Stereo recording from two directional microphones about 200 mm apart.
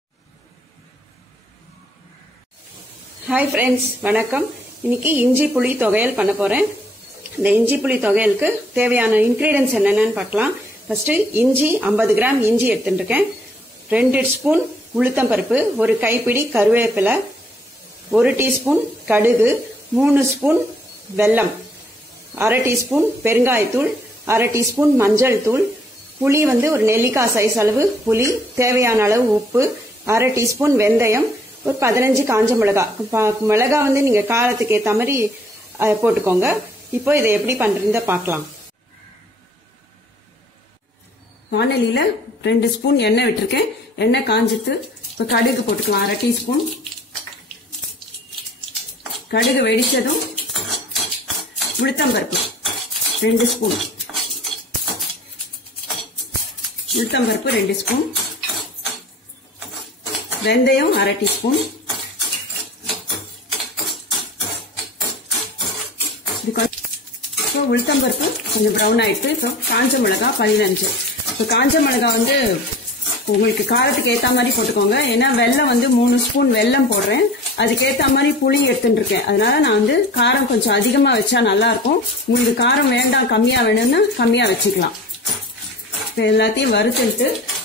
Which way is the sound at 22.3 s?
10° right (ahead or behind).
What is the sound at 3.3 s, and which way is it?
Speech, 10° right (ahead or behind).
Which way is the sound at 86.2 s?
60° left (ahead or behind).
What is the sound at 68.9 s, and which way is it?
A woman's voice, 55° left (ahead or behind).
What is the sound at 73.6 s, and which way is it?
A woman's voice, 60° left (ahead or behind).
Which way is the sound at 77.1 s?
55° left (ahead or behind).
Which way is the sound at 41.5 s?
55° left (ahead or behind).